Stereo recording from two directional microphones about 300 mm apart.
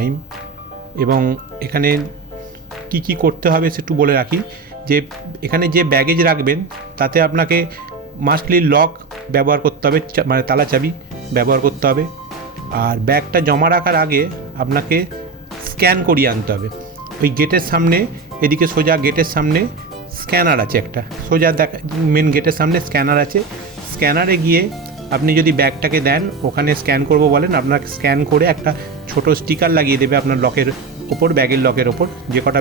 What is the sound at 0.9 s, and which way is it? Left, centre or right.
Speech, right.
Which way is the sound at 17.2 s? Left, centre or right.
Right.